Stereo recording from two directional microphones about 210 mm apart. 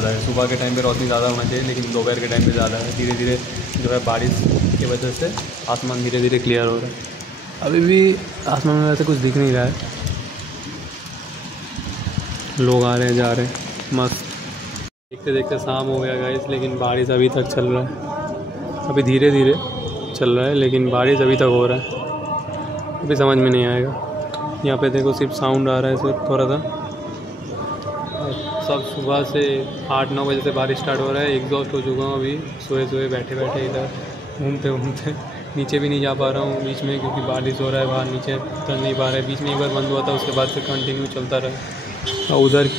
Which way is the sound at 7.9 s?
20° right (ahead or behind).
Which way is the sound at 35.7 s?
Centre (ahead or behind).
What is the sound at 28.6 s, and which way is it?
A man's voice, centre (ahead or behind).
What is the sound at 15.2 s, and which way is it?
Speech, 5° right (ahead or behind).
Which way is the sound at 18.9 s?
5° right (ahead or behind).